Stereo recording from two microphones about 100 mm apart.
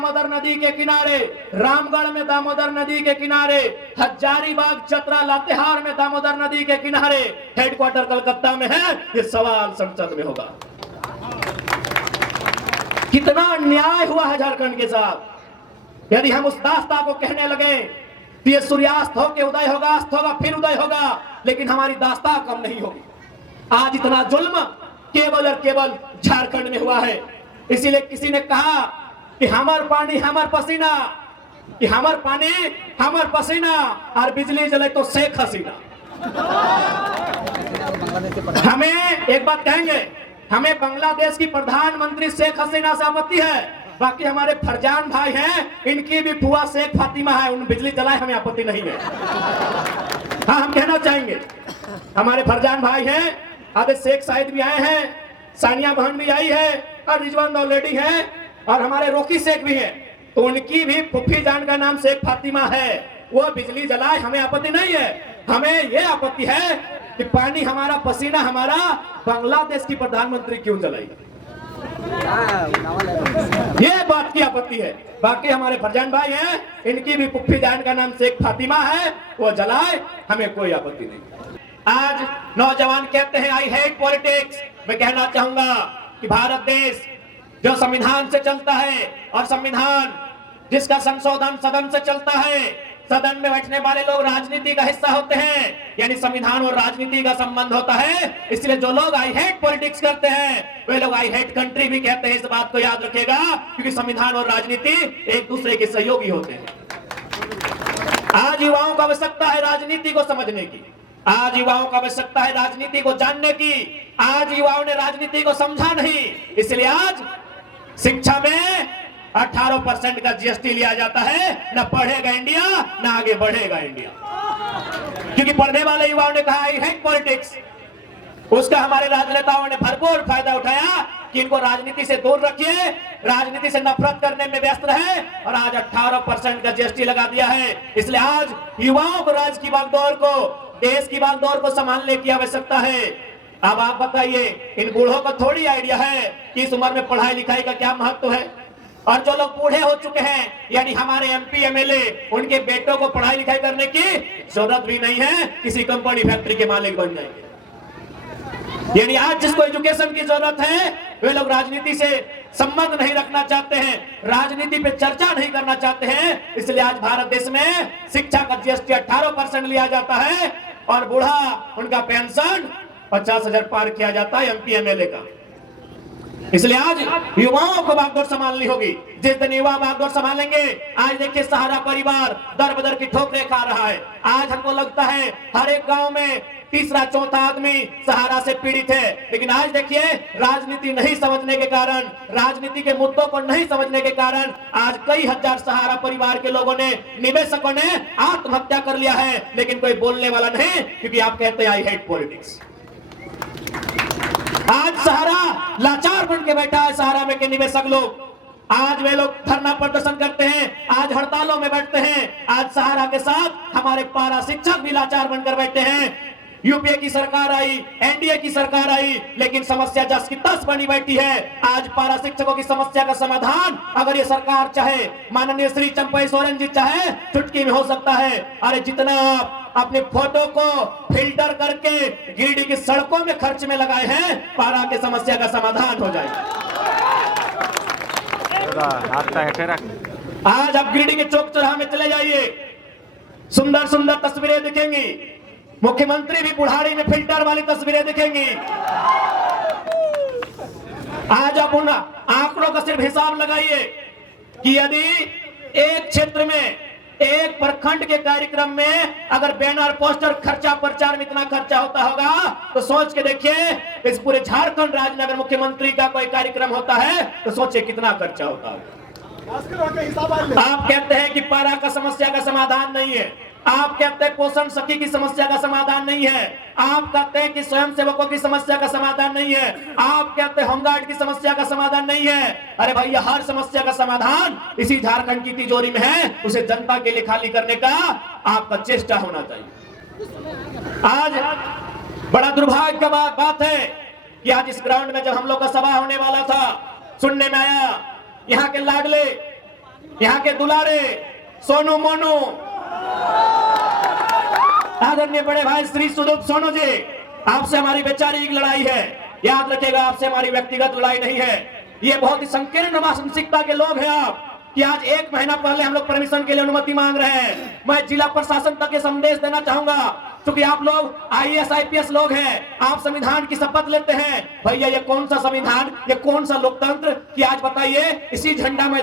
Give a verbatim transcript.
दामोदर नदी के किनारे, रामगढ़ में दामोदर नदी के किनारे, हजारीबाग, चतरा, लातेहार में दामोदर नदी के किनारे, हेडक्वार्टर कलकत्ता में है। ये सवाल संसद में होगा। कितना अन्याय हुआ है झारखंड के साथ। यदि हम उस दास्ता को कहने लगे तो ये सूर्यास्त हो के उदय होगा, अस्त होगा, फिर उदय होगा, लेकिन हमारी दास्ता कम नहीं होगी। आज इतना जुल्म केवल और केवल झारखंड में हुआ है। इसीलिए किसी ने कहा कि हमर पानी हमर पसीना, कि हमर पानी हमर पसीना, और बिजली जले तो शेख हसीना। हमें एक बात कहेंगे, हमें बांग्लादेश की प्रधानमंत्री शेख हसीना से आपत्ति है, बाकी हमारे फरजान भाई हैं, इनकी भी फुआ शेख फातिमा है, उन बिजली जलाए हमें आपत्ति नहीं है। हाँ, हम कहना चाहेंगे हमारे फरजान भाई हैं, आधे शेख साहिद भी आए हैं, सानिया बहन भी आई है, और रिजवान दौलेडी है, और हमारे रोकी शेख भी है, तो उनकी भी फुफी जान का नाम शेख फातिमा है। वो बिजली जलाए हमें आपत्ति नहीं है। हमें ये आपत्ति है कि पानी हमारा, पसीना हमारा, बांग्लादेश की प्रधानमंत्री क्यों जलाई, ये बात की आपत्ति है। बाकी हमारे फरजान भाई हैं, इनकी भी फुफी जान का नाम शेख फातिमा है, वो जलाए हमें कोई आपत्ति नहीं। आज नौजवान कहते हैं आई हेट पॉलिटिक्स। मैं कहना चाहूंगा कि भारत देश जो संविधान से चलता है, और संविधान जिसका संशोधन सदन से चलता है, सदन में बैठने वाले लोग राजनीति का हिस्सा होते हैं, यानी संविधान और राजनीति का संबंध होता है। इसलिए जो लोग आई हेट पॉलिटिक्स करते हैं, वे लोग आई हेट कंट्री भी कहते हैं। इस बात को याद रखिएगा, क्योंकि संविधान और राजनीति एक दूसरे के सहयोगी होते हैं। आज युवाओं को आवश्यकता है राजनीति को समझने की, आज युवाओं को आवश्यकता है राजनीति को जानने की। आज युवाओं ने राजनीति को समझा नहीं, इसलिए आज शिक्षा में अठारह परसेंट का जीएसटी लिया जाता है। न पढ़ेगा इंडिया, न आगे बढ़ेगा इंडिया, क्योंकि पढ़ने वाले युवाओं ने कहा आई हेट पॉलिटिक्स। उसका हमारे राजनेताओं ने भरपूर फायदा उठाया कि इनको राजनीति से दूर रखिए, राजनीति से नफरत करने में व्यस्त रहे, और आज अठारह परसेंट का जीएसटी लगा दिया है। इसलिए आज युवाओं को राज्य की बागडोर को, देश की बागडोर को संभालने की आवश्यकता है। अब आप बताइए, इन बूढ़ों को थोड़ी आइडिया है कि इस उम्र में पढ़ाई लिखाई का क्या महत्व है। और जो लोग बूढ़े हो चुके हैं, यानी हमारे एमपी एमएलए, उनके बेटों को पढ़ाई लिखाई करने की जरूरत भी नहीं है, किसी कंपनी फैक्ट्री के मालिक बन जाएंगे। यानी आज जिसको एजुकेशन की जरूरत है, वे लोग राजनीति से संबंध नहीं रखना चाहते हैं, राजनीति पे चर्चा नहीं करना चाहते हैं। इसलिए आज भारत देश में शिक्षा का जीएसटी अठारह परसेंट लिया जाता है, और बूढ़ा उनका पेंशन पचास हजार पार किया जाता है एमपी एमएलए का। इसलिए आज युवाओं को बागडोर संभालनी होगी। जिस दिन युवा बागडोर संभालेंगे, आज देखिए सहारा परिवार दर बदर की ठोकरें खा रहा है। आज हमको लगता है हर एक गांव में तीसरा चौथा आदमी सहारा से पीड़ित है, लेकिन आज देखिए राजनीति नहीं समझने के कारण, राजनीति के मुद्दों पर नहीं समझने के कारण आज कई हजार सहारा परिवार के लोगों ने, निवेशकों ने आत्महत्या कर लिया है, लेकिन कोई बोलने वाला नहीं, क्योंकि आप कहते हैं आई हेट पॉलिटिक्स। आज सहारा लाचार बन के बैठा है, सहारा में के निवेशक लोग। आज वे लोग धरना प्रदर्शन करते हैं, आज हड़तालों में बैठते हैं। आज सहारा के साथ हमारे पारा शिक्षक भी लाचार बनकर बैठे हैं। यूपीए की सरकार आई, एनडीए की सरकार आई, लेकिन समस्या जस की तस बनी बैठी है। आज पारा शिक्षकों की समस्या का समाधान अगर ये सरकार चाहे, माननीय श्री चंपई सोरेन जी चाहे, चुटकी में हो सकता है। अरे जितना अपने फोटो को फिल्टर करके गिरिडीह की सड़कों में खर्च में लगाए हैं, पारा की समस्या का समाधान हो जाए। आज आप गिरिडीह के चौक चौराहा में चले जाइए, सुंदर सुंदर तस्वीरें दिखेंगी। मुख्यमंत्री भी बुढ़ाड़ी में फिल्टर वाली तस्वीरें दिखेंगी। आज आप उन आंकड़ों का सिर्फ हिसाब लगाइए कि यदि एक क्षेत्र में, एक प्रखंड के कार्यक्रम में अगर बैनर पोस्टर खर्चा प्रचार में इतना खर्चा होता होगा, तो सोच के देखिए इस पूरे झारखंड राज्य में अगर मुख्यमंत्री का कोई कार्यक्रम होता है तो सोचिए कितना खर्चा होता है। आप कहते हैं कि पारा का समस्या का समाधान नहीं है, आप कहते हैं पोषण सखी की समस्या का समाधान नहीं है, आप कहते हैं कि स्वयं सेवकों की समस्या का समाधान नहीं है, आप कहते हैं होमगार्ड की समस्या का समाधान नहीं है। अरे भैया, हर समस्या का समाधान इसी झारखंड की तिजोरी में है, उसे जनता के लिए खाली करने का आपका चेष्टा होना चाहिए। आज बड़ा दुर्भाग्य का बात है कि आज इस ग्राउंड में जब हम लोग का सभा होने वाला था, सुनने में आया यहाँ के लाडले, यहाँ के दुलारे सोनू मोनू, आदरणीय बड़े भाई श्री सुदीप सोनू जी, आपसे हमारी वैचारिक लड़ाई है। याद रखिएगा, आपसे हमारी व्यक्तिगत लड़ाई नहीं है। ये बहुत ही संकीर्ण मानसिकता के लोग हैं आप, कि आज एक महीना पहले हम लोग परमिशन के लिए अनुमति मांग रहे हैं। मैं जिला प्रशासन तक ये संदेश देना चाहूंगा, क्योंकि आप लोग आईएएस आईपीएस लोग हैं, आप संविधान की शपथ लेते हैं। भैया, ये कौन सा संविधान, ये कौन सा लोकतंत्र कि आज बताइए इसी झंडा में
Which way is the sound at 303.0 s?
10° left (ahead or behind).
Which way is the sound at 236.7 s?
50° left (ahead or behind).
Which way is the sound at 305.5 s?
30° left (ahead or behind).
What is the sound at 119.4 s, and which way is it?
A man's voice, 30° left (ahead or behind).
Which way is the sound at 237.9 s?
50° left (ahead or behind).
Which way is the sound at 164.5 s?
30° left (ahead or behind).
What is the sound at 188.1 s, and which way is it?
A man's voice, 30° left (ahead or behind).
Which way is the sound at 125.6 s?
30° left (ahead or behind).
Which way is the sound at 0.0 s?
35° left (ahead or behind).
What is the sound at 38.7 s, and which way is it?
A man's voice, 30° left (ahead or behind).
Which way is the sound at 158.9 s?
35° left (ahead or behind).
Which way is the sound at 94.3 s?
30° left (ahead or behind).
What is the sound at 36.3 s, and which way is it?
Speech, 50° left (ahead or behind).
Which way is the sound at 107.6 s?
5° left (ahead or behind).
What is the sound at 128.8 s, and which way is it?
A man's voice, 30° left (ahead or behind).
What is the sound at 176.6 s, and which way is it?
A man's voice, 30° left (ahead or behind).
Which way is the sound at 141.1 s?
30° left (ahead or behind).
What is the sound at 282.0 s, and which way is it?
A man's voice, 30° left (ahead or behind).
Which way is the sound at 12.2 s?
50° left (ahead or behind).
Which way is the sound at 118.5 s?
30° left (ahead or behind).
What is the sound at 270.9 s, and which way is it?
Speech, 30° left (ahead or behind).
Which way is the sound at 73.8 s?
30° left (ahead or behind).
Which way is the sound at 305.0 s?
30° left (ahead or behind).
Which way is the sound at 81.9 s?
35° left (ahead or behind).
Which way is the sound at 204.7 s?
30° left (ahead or behind).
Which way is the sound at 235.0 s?
30° left (ahead or behind).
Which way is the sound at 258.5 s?
30° left (ahead or behind).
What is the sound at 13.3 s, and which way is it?
A man's voice, 30° left (ahead or behind).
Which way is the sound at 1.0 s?
35° left (ahead or behind).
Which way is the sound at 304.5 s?
10° left (ahead or behind).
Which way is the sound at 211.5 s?
30° left (ahead or behind).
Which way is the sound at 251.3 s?
30° left (ahead or behind).